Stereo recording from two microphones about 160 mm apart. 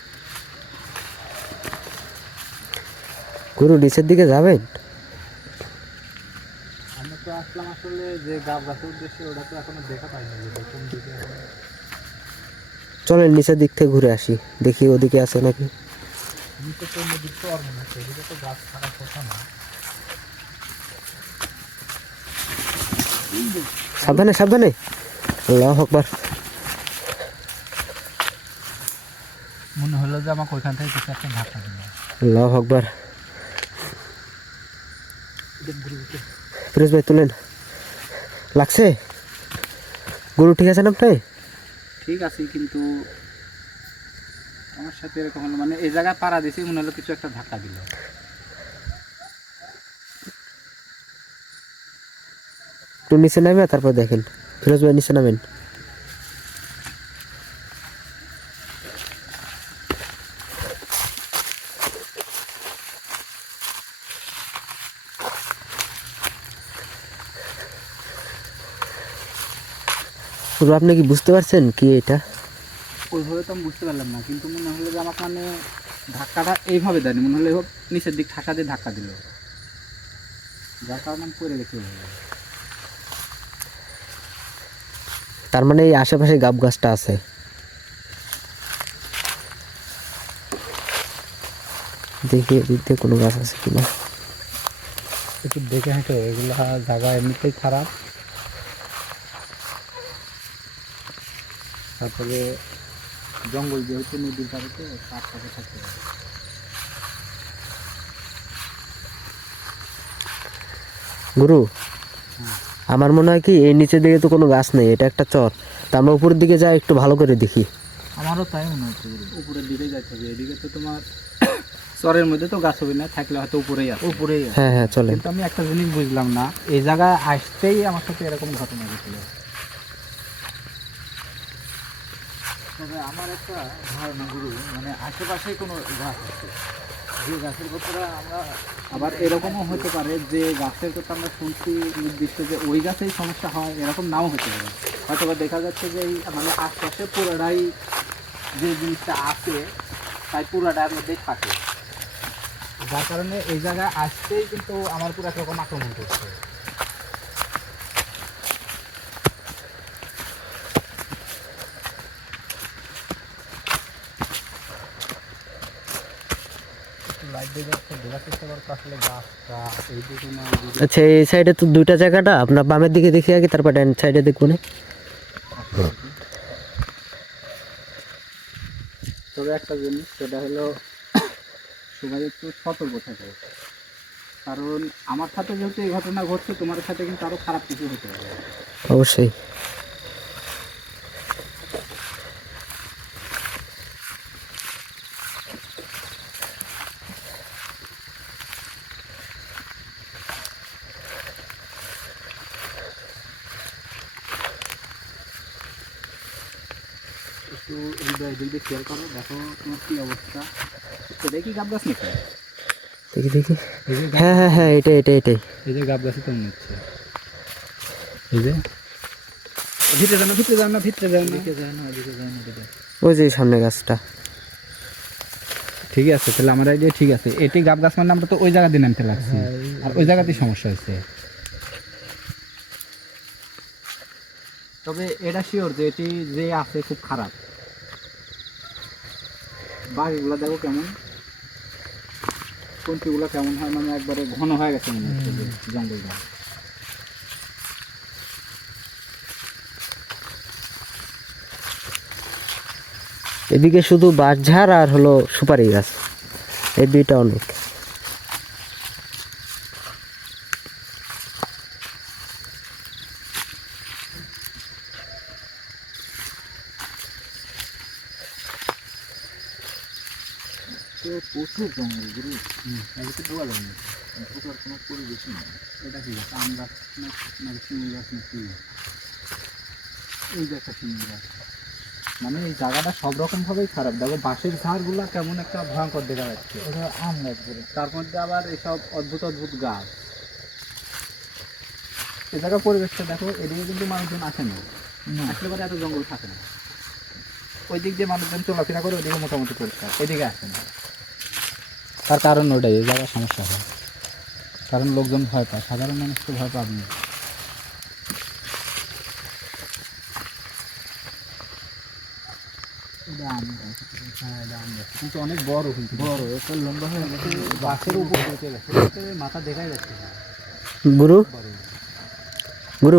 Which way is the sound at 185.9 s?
5° right (ahead or behind).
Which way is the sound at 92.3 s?
15° right (ahead or behind).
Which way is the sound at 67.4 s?
15° right (ahead or behind).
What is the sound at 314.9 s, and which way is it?
Speech, 10° right (ahead or behind).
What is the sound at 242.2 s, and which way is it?
Snake, 5° right (ahead or behind).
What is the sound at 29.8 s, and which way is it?
Speech, 10° right (ahead or behind).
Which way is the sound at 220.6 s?
75° right (ahead or behind).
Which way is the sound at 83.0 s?
25° right (ahead or behind).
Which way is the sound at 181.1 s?
20° right (ahead or behind).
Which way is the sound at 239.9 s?
5° right (ahead or behind).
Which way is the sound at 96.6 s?
85° right.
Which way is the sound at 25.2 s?
20° right (ahead or behind).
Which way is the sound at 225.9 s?
80° right.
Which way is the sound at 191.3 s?
15° right (ahead or behind).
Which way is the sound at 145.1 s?
15° right (ahead or behind).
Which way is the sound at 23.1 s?
25° right (ahead or behind).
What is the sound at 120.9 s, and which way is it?
Speech, 10° left (ahead or behind).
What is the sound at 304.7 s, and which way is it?
Speech, 40° left (ahead or behind).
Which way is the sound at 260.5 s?
20° left (ahead or behind).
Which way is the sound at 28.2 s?
5° right (ahead or behind).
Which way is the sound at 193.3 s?
Centre (ahead or behind).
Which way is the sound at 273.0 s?
15° right (ahead or behind).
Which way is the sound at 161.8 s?
10° right (ahead or behind).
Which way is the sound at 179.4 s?
30° right (ahead or behind).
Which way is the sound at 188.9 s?
25° right (ahead or behind).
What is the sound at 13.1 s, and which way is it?
Speech, 25° right (ahead or behind).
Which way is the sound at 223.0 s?
15° right (ahead or behind).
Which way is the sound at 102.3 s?
50° right (ahead or behind).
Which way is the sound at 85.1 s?
20° right (ahead or behind).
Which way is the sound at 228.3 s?
90° right.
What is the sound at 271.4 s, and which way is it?
Wild animals, 15° right (ahead or behind).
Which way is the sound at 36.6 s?
20° right (ahead or behind).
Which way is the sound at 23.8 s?
15° right (ahead or behind).